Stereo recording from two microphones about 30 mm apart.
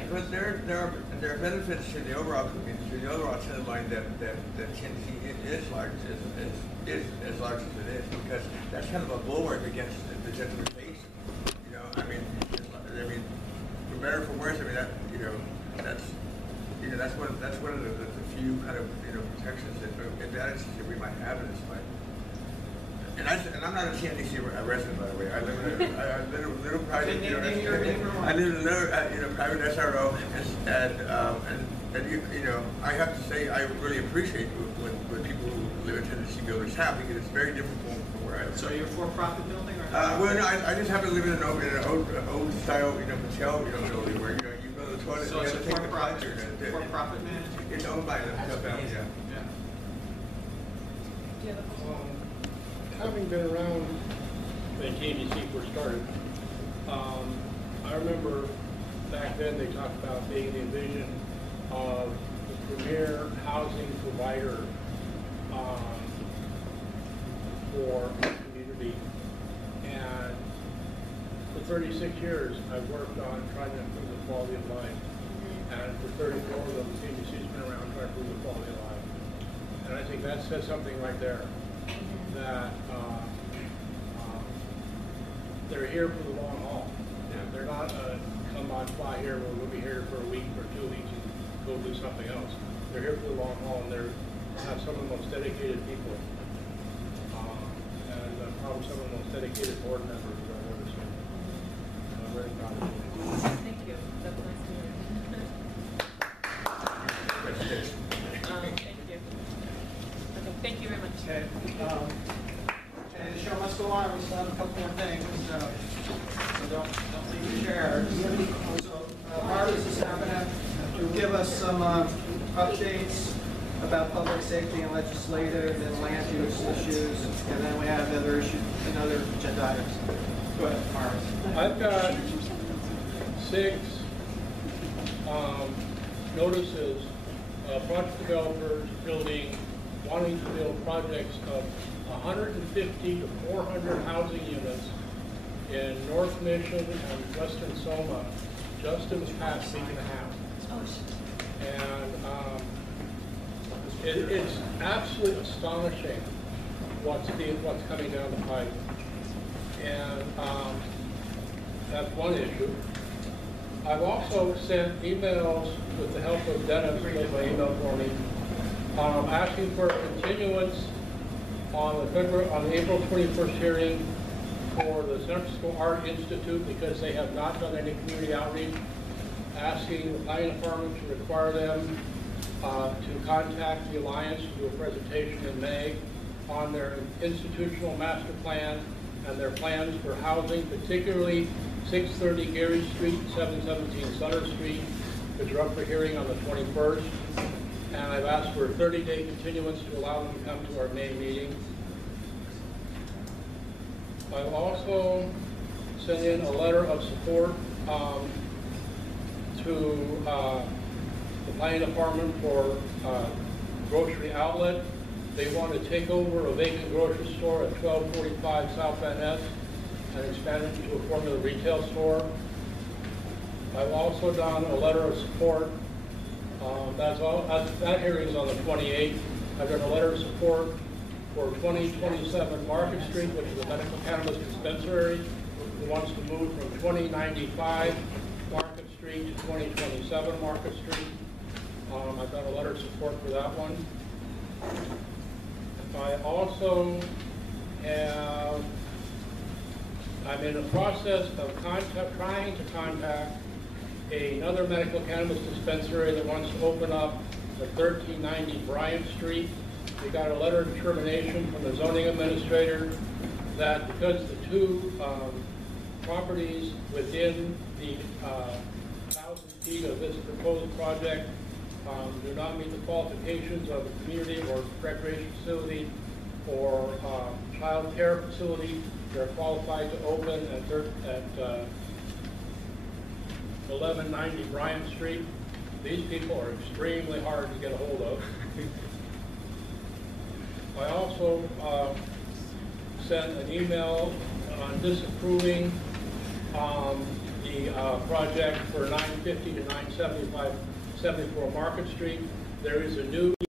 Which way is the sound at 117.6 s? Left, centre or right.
Centre.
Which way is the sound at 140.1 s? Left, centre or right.
Centre.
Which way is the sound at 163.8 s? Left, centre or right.
Centre.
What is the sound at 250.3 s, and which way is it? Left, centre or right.
A man's voice, centre.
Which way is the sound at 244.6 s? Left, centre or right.
Centre.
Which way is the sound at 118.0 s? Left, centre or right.
Right.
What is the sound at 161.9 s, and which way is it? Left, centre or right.
Speech, centre.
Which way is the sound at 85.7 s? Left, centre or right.
Centre.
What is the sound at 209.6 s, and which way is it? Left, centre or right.
Speech, centre.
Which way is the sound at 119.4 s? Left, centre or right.
Centre.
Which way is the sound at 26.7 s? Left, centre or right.
Centre.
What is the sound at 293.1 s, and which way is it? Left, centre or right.
Speech, centre.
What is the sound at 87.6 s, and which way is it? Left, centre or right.
Speech, centre.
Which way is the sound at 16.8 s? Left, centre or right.
Centre.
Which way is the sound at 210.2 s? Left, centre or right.
Centre.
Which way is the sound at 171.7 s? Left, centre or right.
Centre.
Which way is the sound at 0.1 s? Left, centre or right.
Centre.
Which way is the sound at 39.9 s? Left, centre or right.
Centre.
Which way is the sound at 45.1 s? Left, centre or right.
Centre.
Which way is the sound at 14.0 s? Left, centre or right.
Centre.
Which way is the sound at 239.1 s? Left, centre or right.
Centre.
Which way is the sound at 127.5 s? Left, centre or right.
Centre.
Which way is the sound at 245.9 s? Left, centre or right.
Centre.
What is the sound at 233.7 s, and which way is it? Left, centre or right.
A man's voice, centre.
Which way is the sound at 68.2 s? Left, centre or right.
Left.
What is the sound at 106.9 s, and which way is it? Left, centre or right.
Clapping, left.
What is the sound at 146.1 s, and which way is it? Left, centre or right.
Speech, centre.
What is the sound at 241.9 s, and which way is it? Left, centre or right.
A man's voice, centre.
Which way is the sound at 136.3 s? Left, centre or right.
Centre.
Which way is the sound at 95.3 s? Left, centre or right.
Centre.